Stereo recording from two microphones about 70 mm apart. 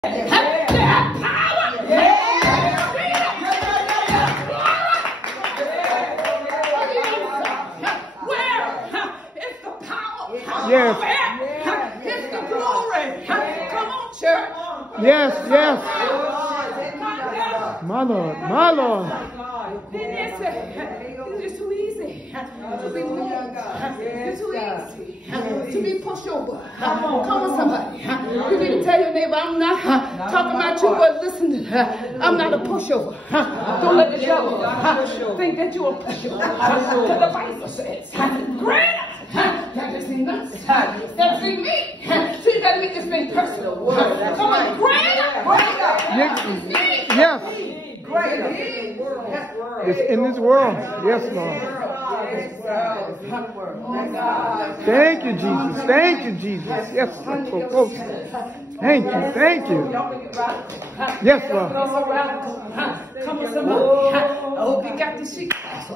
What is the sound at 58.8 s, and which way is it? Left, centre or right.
A man's voice, right.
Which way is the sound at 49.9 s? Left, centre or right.
Right.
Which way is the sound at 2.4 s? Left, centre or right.
Centre.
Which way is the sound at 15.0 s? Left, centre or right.
Right.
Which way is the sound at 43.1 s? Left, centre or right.
Left.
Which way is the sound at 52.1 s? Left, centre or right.
Centre.